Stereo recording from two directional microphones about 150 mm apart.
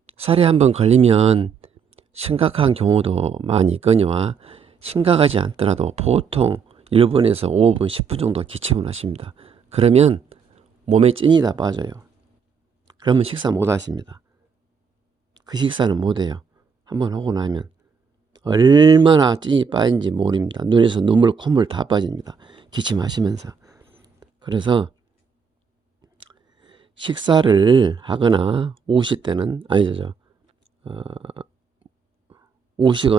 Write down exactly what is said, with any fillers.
살에 한번 걸리면 심각한 경우도 많이 있거니와 심각하지 않더라도 보통 일 분에서 오 분, 십 분 정도 기침을 하십니다. 그러면 몸에 찐이 다 빠져요. 그러면 식사 못 하십니다. 그 식사는 못 해요. 한번 하고 나면 얼마나 찐이 빠진지 모릅니다. 눈에서 눈물, 콧물 다 빠집니다. 기침하시면서. 그래서 식사를 하거나 오실 때는 아니죠. 어, 오시거나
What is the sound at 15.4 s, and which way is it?
Speech, 30° right (ahead or behind).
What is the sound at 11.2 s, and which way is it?
Speech, 30° right (ahead or behind).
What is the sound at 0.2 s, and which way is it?
Speech, 40° right (ahead or behind).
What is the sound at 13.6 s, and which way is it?
Speech, 20° right (ahead or behind).